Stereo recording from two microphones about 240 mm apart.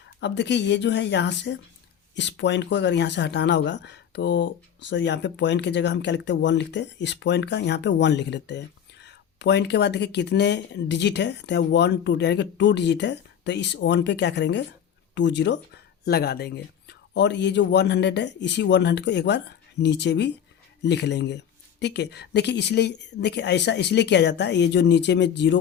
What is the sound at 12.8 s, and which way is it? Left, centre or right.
Speech, left.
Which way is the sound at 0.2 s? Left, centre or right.
Left.